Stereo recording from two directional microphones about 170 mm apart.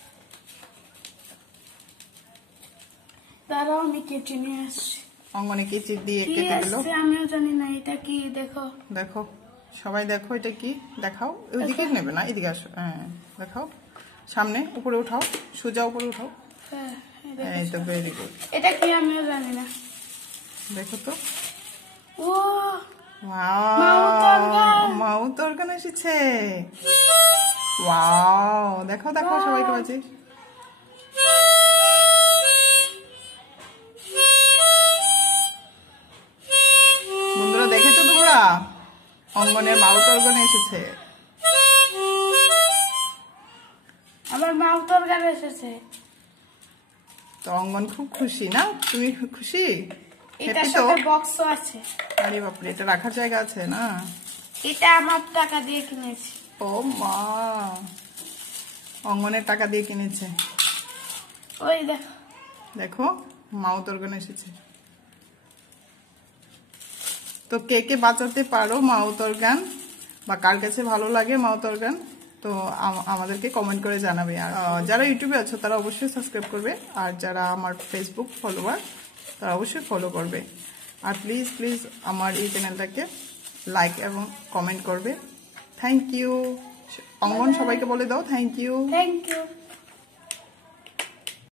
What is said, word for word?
তারা অনেক কেটে নিয়ে আসছে, অঙ্গনে কেচি দিয়ে কেটে দিল। আমিও জানি না এটা কি। দেখো দেখো সবাই দেখো এটা কি, দেখাও। ওইদিকে নেবে না, এদিকে আসো। হ্যাঁ দেখাও, সামনে উপরে উঠাও, সোজা উপরে উঠাও। এই তো ভেরি গুড। এটা কি আমিও জানি না। দেখো তো, ও ওয়াও, মাউথ অর্গান এসেছে। ওয়াও, দেখো দেখো সবাইকে বাজে। বন্ধুরা দেখেছো তোমরা, অঙ্গনের মাউথ অর্গান এসেছে। আমার মাউথ অর্গান এসেছে তো অঙ্গন খুব খুশি না? তুমি খুশি? এটার সাথে বক্সও আছে। আরে বাপরে, এটা রাখার জায়গা আছে না? এটা আমার টাকা দিয়ে কিনেছি। ও মা, অঙ্গনের টাকা দিয়ে কিনেছে। ওই দেখো দেখো মাউথ অর্গান এসেছে। তো কে কে বাঁচাতে পারো মাউথ অর্গান, বা কার কাছে ভালো লাগে মাউথ অর্গান, তো আমাদেরকে কমেন্ট করে জানাবে। আর যারা ইউটিউবে আছো তারা অবশ্যই সাবস্ক্রাইব করবে, আর যারা আমার ফেসবুক ফলোয়ার তারা অবশ্যই ফলো করবে। আর প্লিজ প্লিজ আমার এই চ্যানেলটাকে লাইক এবং কমেন্ট করবে। Thank you. অঙ্গন সবাইকে বলে দাও থ্যাংক ইউ। Thank you.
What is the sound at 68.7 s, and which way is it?
Speech, 25° right (ahead or behind).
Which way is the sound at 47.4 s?
25° right (ahead or behind).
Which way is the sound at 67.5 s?
20° right (ahead or behind).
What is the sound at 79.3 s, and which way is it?
Speech, 20° right (ahead or behind).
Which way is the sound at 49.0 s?
20° right (ahead or behind).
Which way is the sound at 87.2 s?
25° right (ahead or behind).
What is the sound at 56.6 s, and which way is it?
Speech, 30° right (ahead or behind).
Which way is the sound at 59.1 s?
25° right (ahead or behind).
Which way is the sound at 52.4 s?
20° right (ahead or behind).